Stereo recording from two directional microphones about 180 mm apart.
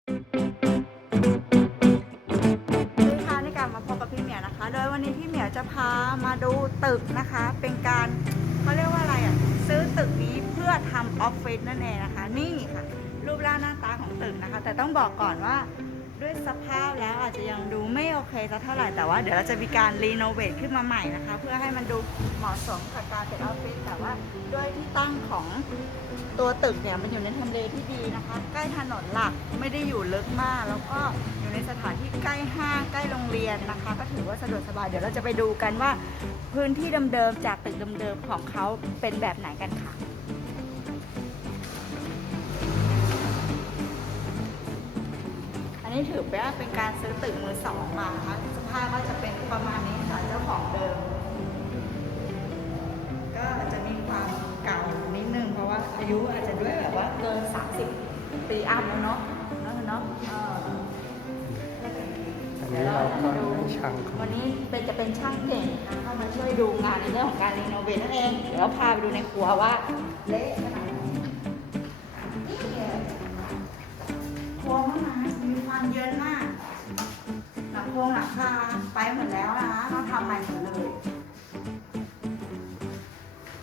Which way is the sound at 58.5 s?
15° left (ahead or behind).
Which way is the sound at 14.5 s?
30° left (ahead or behind).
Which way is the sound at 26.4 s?
20° left (ahead or behind).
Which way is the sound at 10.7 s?
Centre (ahead or behind).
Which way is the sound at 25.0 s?
25° left (ahead or behind).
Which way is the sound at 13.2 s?
45° left (ahead or behind).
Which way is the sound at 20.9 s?
45° left (ahead or behind).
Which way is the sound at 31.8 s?
Centre (ahead or behind).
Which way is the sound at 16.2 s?
40° left (ahead or behind).